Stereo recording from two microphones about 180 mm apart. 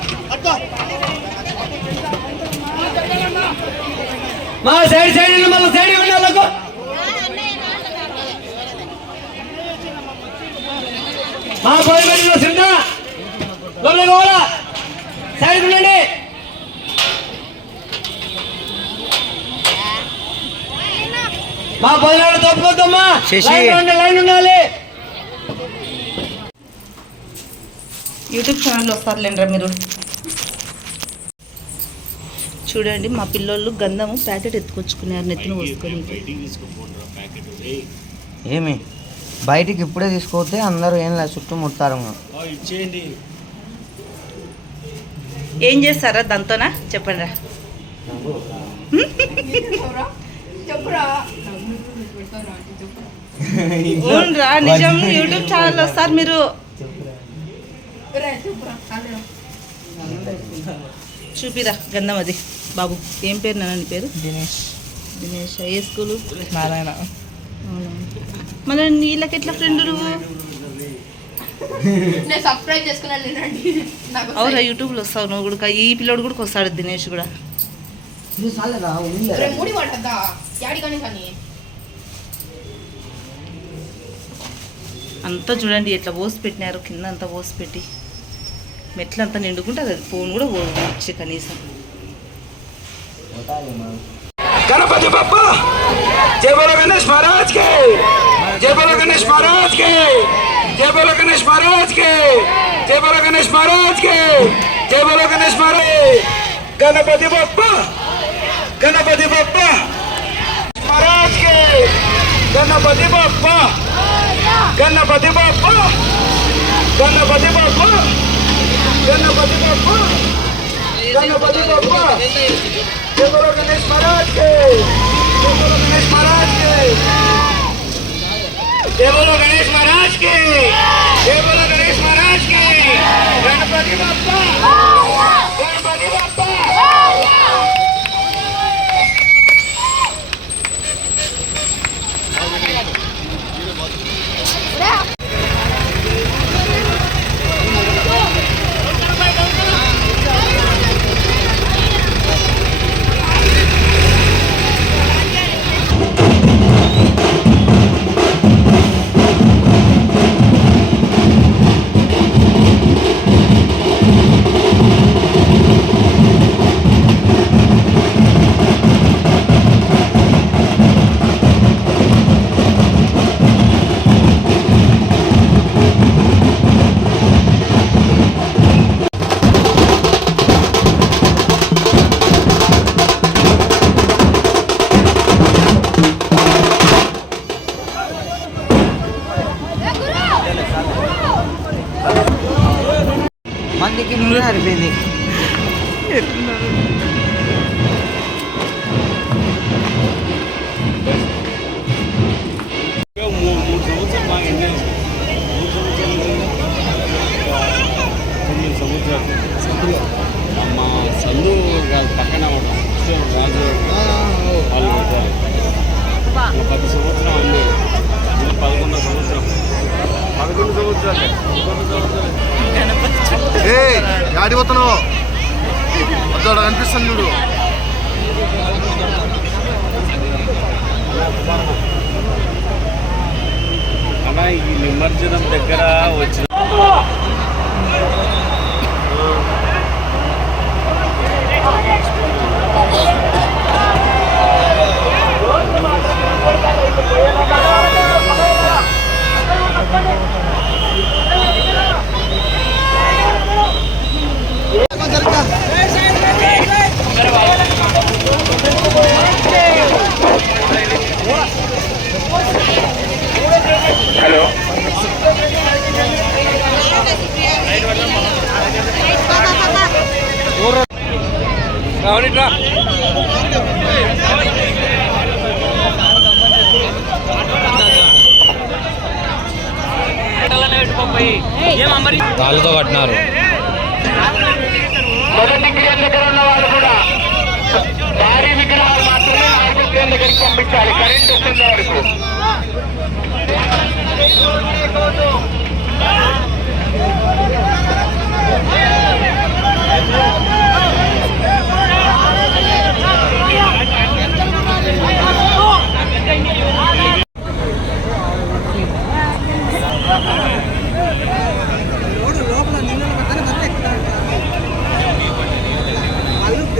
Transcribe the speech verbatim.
మా side side మళ్ళీ side ఉండాలకు మా పోయి పెట్టిన సిద్ధ లోపల పోవాలా సైడ్ ఉండండి మా పొలాలు తప్పుకోద్దమ్మా లైన్ ఉండాలి యూట్యూబ్ ఛానల్ వస్తారులేండ్రా మీరు చూడండి మా పిల్లోళ్ళు గంధము ప్యాకెట్ ఎత్తుకొచ్చుకున్నారు నెత్తిన పోసుకొని ఏమి బయటికి ఇప్పుడే తీసుకోతే అందరూ ఏం లేదు చుట్టూ ముడతారు ఏం చేస్తారా దాంతోనా చెప్పండి రా నిజం యూట్యూబ్ ఛానల్ వస్తారు మీరు చూపిరా గంధం అది బాబు ఏం పేరు నాన్న పేరు దినేష్ దినేష్ ఏ స్కూలు నారాయణ మళ్ళీ నీళ్ళకి ఎట్లా ఫ్రెండ్ నువ్వు అవురా యూట్యూబ్లో వస్తావు నువ్వు కూడా ఈ పిల్లోడు కూడా వస్తాడు దినేష్ కూడా అంతా చూడండి ఎట్లా పోసి పెట్టినారు కింద అంతా పోసి పెట్టి మెట్లంతా నిండుకుంటుంది అది ఫోన్ కూడా వచ్చి కనీసం గణపతి బప్ప జై బోలో గణేష్ మహారాజ్ కే జై బోలో గణేష్ మహారాజ్ కే జై బోలో గణేష్ మహారాజ్ కే జై బోలో గణేష్ మహారాజ్ కే జై బోలో గణేష్ మహారాజ్ గణపతి బప్ప గణపతి బప్ప మహారాజ్ కే గణపతి బప్ప గణపతి బప్ప గణపతి బప్ప గణపతి బప్ప గణపతి బప్ప జై బోలో గణేష్ మహారాజ్ కే జై బోలో గణేష్ మహారాజ్ కే జై బోలో గణేష్ మహారాజ్ కే జై బోలో గణేష్ మహారాజ్ కే గణపతి బప్ప గణపతి బప్ప మందికి నూనె సరిపోయింది. మూడు సంవత్సరాలు బాగా ఎంజాయ్ చేస్తాం. మూడు సంవత్సరాలు తొమ్మిది సంవత్సరాలు మా సందు పక్కన రాజు వాళ్ళు పెట్టారు. పది సంవత్సరం అండి, పదకొండు సంవత్సరం పదకొండు సంవత్సరాలు పదకొండు సంవత్సరాలు ఆడిపోతున్నావు అక్కడ కనిపిస్తుంది చూడు. అలా ఈ నిమజ్జనం దగ్గర వచ్చిన హలో రావనిట్రా తాళ్ళతో కట్టినారు. మొదటి క్రియం దగ్గర ఉన్న వాళ్ళు కూడా భారీ విగ్రహాలు మాత్రమే ఆర్గో క్రియం దగ్గరికి పంపించాలి. కరెంట్ వస్తున్న వరకు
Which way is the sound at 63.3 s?
10° left (ahead or behind).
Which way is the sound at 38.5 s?
5° left (ahead or behind).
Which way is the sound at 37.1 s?
50° left (ahead or behind).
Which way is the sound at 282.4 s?
50° left (ahead or behind).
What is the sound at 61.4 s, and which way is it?
A man's voice, 5° left (ahead or behind).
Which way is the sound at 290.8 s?
55° left (ahead or behind).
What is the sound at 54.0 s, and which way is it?
A woman's voice, 5° left (ahead or behind).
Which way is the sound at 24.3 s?
5° right (ahead or behind).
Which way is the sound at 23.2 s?
15° left (ahead or behind).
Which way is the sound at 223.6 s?
15° left (ahead or behind).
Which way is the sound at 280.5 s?
15° left (ahead or behind).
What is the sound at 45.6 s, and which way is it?
A woman's voice, 10° left (ahead or behind).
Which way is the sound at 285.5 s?
55° left (ahead or behind).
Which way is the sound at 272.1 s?
5° right (ahead or behind).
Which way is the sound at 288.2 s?
55° left (ahead or behind).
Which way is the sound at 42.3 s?
50° left (ahead or behind).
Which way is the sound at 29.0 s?
5° right (ahead or behind).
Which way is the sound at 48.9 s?
20° left (ahead or behind).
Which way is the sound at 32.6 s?
5° right (ahead or behind).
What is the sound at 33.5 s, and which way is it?
Speech, 5° left (ahead or behind).